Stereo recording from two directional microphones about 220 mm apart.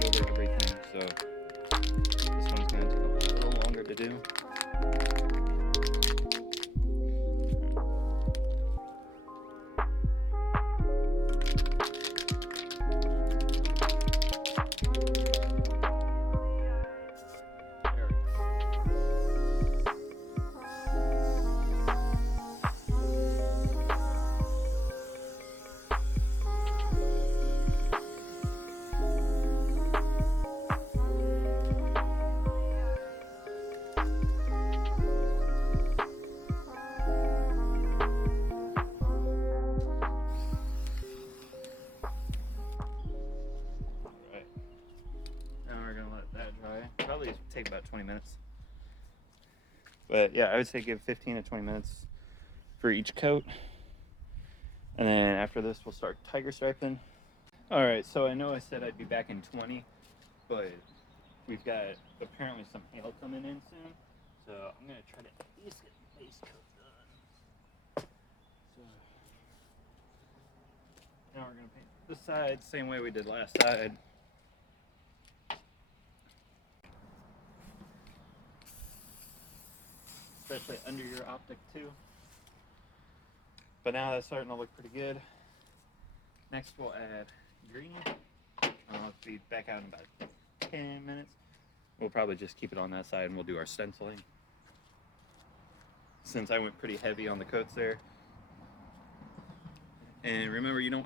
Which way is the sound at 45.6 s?
65° left (ahead or behind).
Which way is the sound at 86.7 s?
60° left (ahead or behind).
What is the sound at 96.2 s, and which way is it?
Speech, 50° left (ahead or behind).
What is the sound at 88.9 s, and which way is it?
Speech, 50° left (ahead or behind).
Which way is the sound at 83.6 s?
5° left (ahead or behind).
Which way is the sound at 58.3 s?
35° left (ahead or behind).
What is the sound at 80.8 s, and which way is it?
Zipper, 10° left (ahead or behind).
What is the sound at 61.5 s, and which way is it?
Speech, 40° left (ahead or behind).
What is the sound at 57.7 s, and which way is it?
Speech, 5° left (ahead or behind).